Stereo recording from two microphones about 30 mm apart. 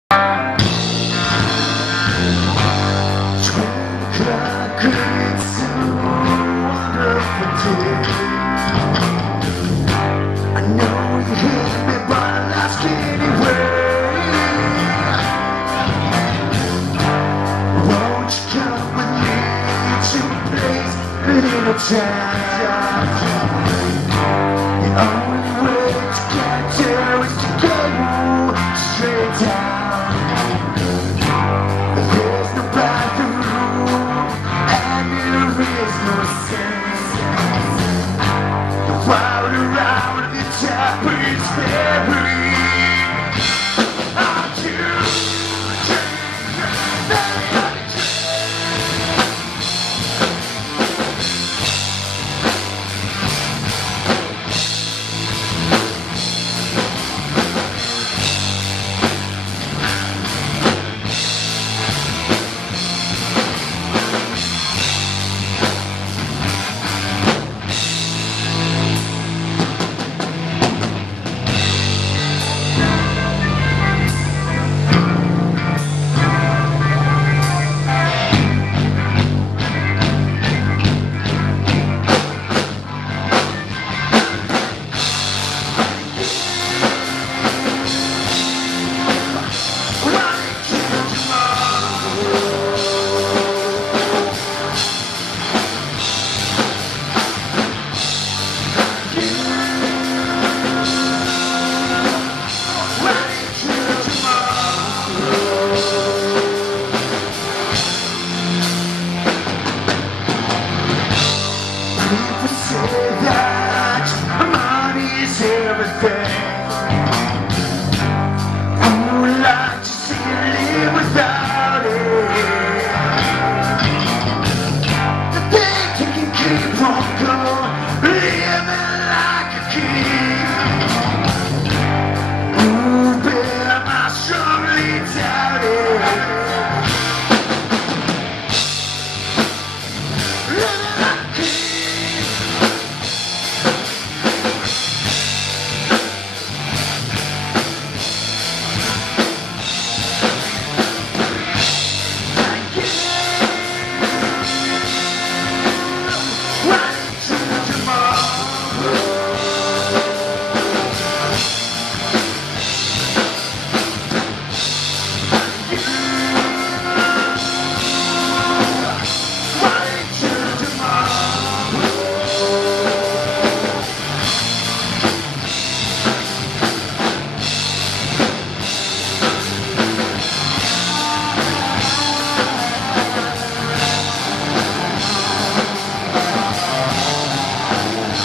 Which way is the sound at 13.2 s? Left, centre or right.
Left.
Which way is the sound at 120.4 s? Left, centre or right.
Left.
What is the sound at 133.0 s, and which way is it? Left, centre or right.
Music, left.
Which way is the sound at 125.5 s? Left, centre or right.
Left.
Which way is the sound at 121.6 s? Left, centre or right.
Left.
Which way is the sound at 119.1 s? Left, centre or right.
Left.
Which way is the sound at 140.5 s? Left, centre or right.
Left.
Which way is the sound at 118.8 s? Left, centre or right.
Left.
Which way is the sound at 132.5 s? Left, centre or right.
Left.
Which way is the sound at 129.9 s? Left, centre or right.
Left.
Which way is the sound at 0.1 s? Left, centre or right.
Centre.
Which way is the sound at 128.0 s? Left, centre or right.
Left.